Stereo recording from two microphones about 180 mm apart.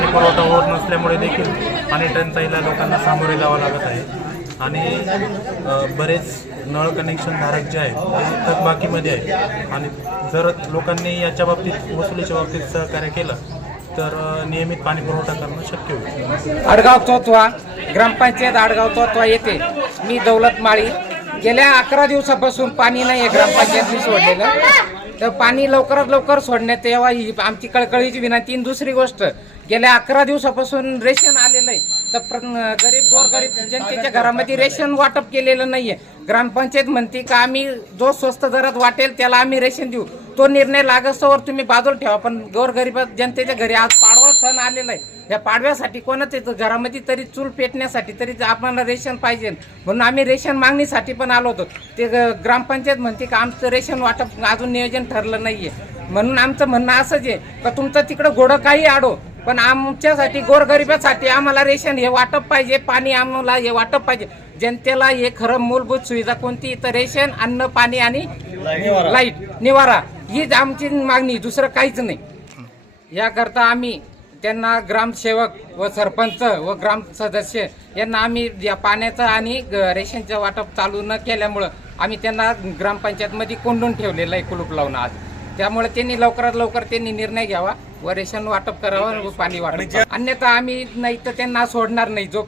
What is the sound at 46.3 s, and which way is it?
A woman's voice, 10° left (ahead or behind).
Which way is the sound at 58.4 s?
10° left (ahead or behind).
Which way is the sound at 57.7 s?
35° left (ahead or behind).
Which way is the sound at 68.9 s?
30° left (ahead or behind).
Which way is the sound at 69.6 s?
5° left (ahead or behind).